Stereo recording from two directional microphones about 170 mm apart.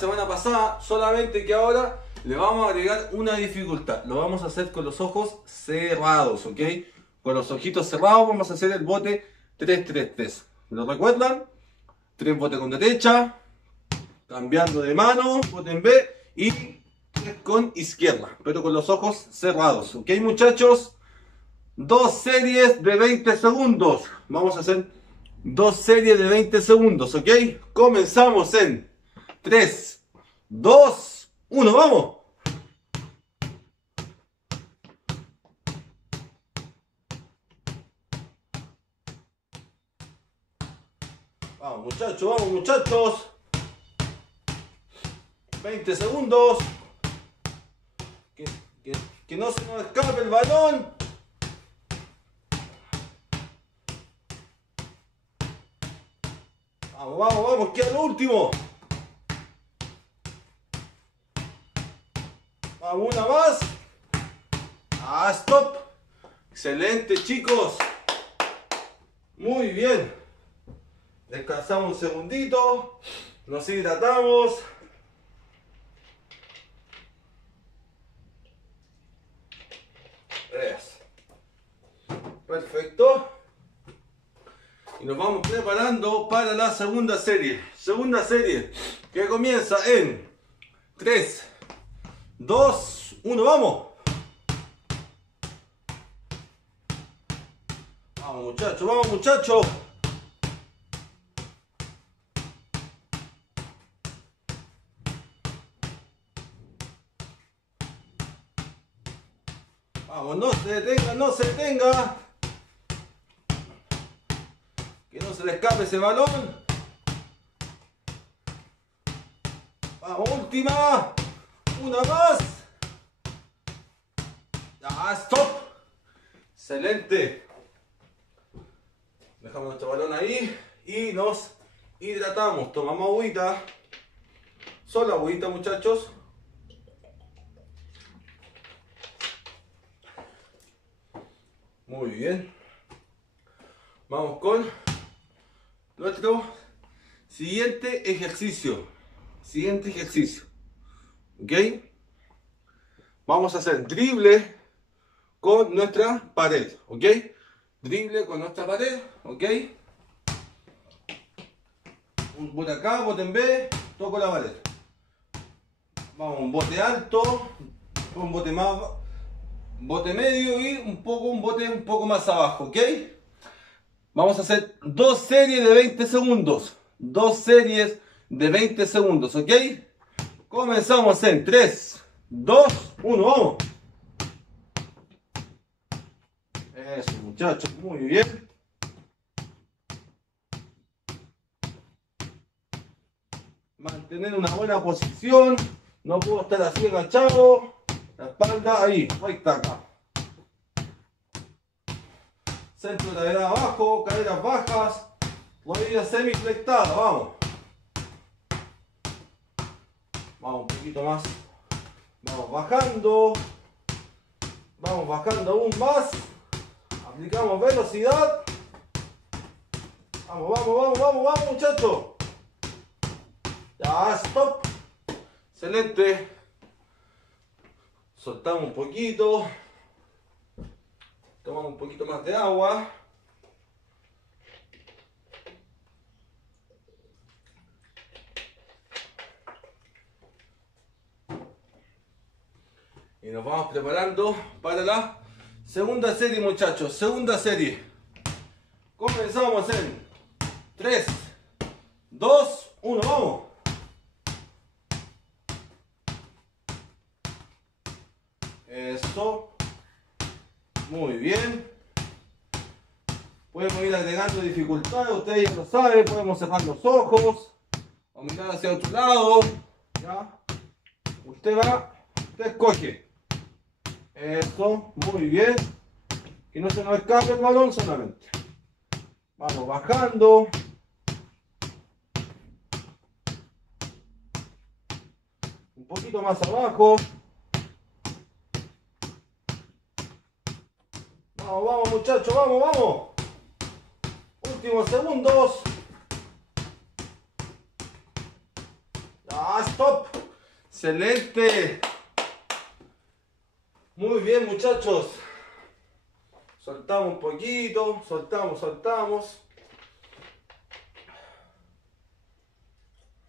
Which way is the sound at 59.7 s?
Centre (ahead or behind).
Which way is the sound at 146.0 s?
Centre (ahead or behind).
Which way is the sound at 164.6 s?
5° right (ahead or behind).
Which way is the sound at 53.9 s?
Centre (ahead or behind).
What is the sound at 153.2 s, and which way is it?
Speech, 5° right (ahead or behind).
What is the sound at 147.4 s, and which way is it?
Speech, centre (ahead or behind).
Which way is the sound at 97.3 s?
15° left (ahead or behind).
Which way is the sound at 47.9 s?
Centre (ahead or behind).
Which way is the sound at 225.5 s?
5° right (ahead or behind).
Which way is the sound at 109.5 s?
5° left (ahead or behind).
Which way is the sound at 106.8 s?
Centre (ahead or behind).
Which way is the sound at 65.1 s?
Centre (ahead or behind).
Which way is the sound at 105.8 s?
5° right (ahead or behind).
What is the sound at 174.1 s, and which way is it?
A man's voice, 5° right (ahead or behind).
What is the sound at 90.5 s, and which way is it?
Finger snapping, 5° left (ahead or behind).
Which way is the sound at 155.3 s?
Centre (ahead or behind).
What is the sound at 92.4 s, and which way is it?
Speech, centre (ahead or behind).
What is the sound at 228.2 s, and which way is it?
A man's voice, 5° right (ahead or behind).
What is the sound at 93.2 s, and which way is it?
Basketball bounce, centre (ahead or behind).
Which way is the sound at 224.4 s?
5° right (ahead or behind).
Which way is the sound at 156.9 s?
Centre (ahead or behind).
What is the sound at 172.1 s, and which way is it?
A man's voice, 5° right (ahead or behind).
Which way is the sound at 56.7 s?
Centre (ahead or behind).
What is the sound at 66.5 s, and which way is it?
Speech, centre (ahead or behind).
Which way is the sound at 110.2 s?
Centre (ahead or behind).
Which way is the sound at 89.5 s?
Centre (ahead or behind).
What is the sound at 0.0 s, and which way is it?
A man's voice, centre (ahead or behind).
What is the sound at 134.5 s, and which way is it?
Speech, 5° left (ahead or behind).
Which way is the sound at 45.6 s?
Centre (ahead or behind).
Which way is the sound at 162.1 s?
10° right (ahead or behind).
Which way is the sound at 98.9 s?
Centre (ahead or behind).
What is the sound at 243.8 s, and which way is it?
A man's voice, centre (ahead or behind).